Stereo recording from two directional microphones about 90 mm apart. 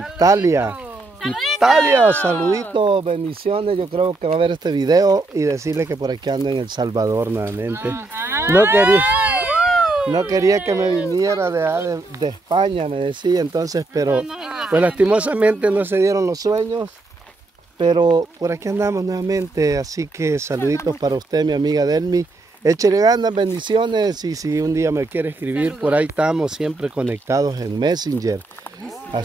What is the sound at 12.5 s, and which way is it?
Speech, 85° right.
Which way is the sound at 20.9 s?
50° right (ahead or behind).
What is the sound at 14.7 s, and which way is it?
Speech, 15° right (ahead or behind).